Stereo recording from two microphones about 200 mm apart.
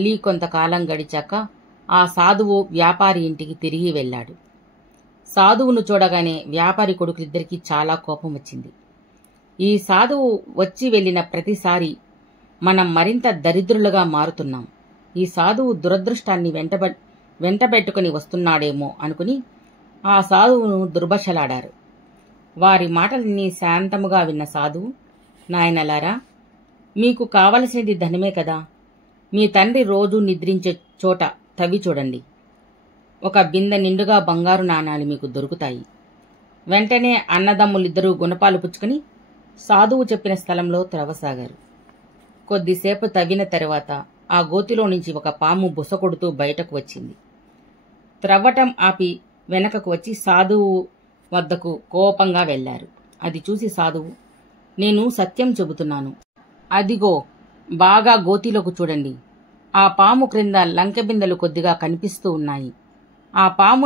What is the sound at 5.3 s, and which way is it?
Speech, 25° right (ahead or behind).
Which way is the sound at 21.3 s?
30° right (ahead or behind).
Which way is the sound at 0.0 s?
30° right (ahead or behind).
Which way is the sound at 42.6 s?
35° right (ahead or behind).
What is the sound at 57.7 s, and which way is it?
A man's voice, 25° right (ahead or behind).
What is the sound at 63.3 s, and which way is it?
A man's voice, 30° right (ahead or behind).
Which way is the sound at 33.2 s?
30° right (ahead or behind).